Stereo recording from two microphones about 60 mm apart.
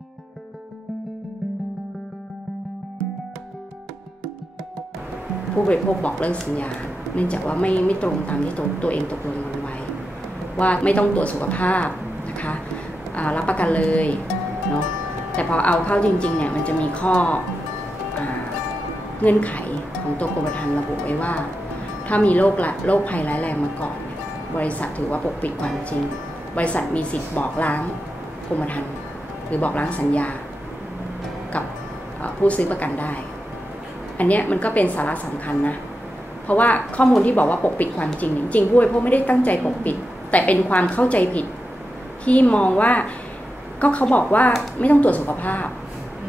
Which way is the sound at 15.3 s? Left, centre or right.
Left.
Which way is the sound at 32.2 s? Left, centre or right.
Left.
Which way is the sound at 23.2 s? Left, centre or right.
Left.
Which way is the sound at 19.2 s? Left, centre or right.
Left.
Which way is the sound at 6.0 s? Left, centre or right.
Left.